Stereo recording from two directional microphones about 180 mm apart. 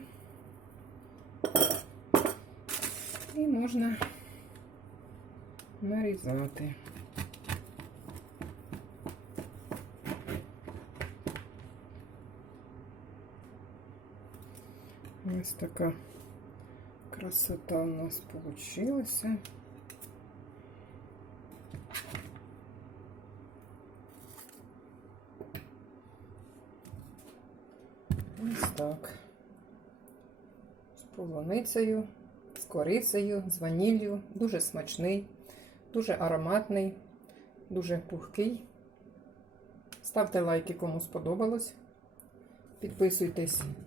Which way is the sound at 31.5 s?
20° left (ahead or behind).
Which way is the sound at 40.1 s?
20° left (ahead or behind).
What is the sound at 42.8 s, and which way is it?
A woman's voice, 25° left (ahead or behind).